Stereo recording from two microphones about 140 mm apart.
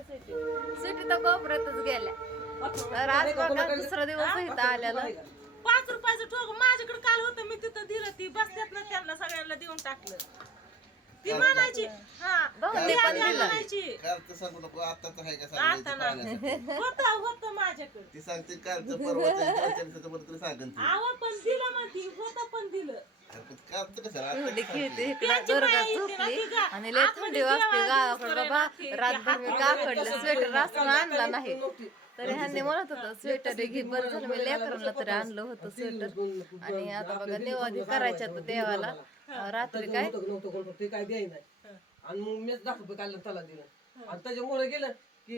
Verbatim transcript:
सुटी तर कोपऱ्यातच गेल्या. तर आज बघा दुसरा दिवस इथं आलेला. पाच रुपयाचं ठोक माझ्याकडे काल होतं, मी तिथं दिलं. ती बसल्यात ना त्यांना सगळ्यांना देऊन टाकलं. ती म्हणायची हा म्हणायची आता होत होत माझ्याकडे. ती सांगते कालचं परवा सांगते आवा पण दिलं म्हणती होतं पण दिलं. आणि लय थंडी वाजते गावाकडे बाबा. रातभर मी काकडलं स्वेटर असं आणला नाही तरी ह्यांनी म्हणत होतं स्वेटर घे. बरं झालं मी लेकरांना तरी आणलं होतं स्वेटर. आणि आता बघा निवादी करायच्या तर देवाला रात्री काय काय द्याय नाही. आणि मग मीच दहा रुपये काढलं त्याला दिलं आणि त्याच्यामुळे गेलं की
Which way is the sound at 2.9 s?
5° left (ahead or behind).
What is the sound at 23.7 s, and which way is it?
Speech, 75° left (ahead or behind).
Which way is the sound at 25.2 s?
40° left (ahead or behind).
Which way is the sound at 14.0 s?
90° left.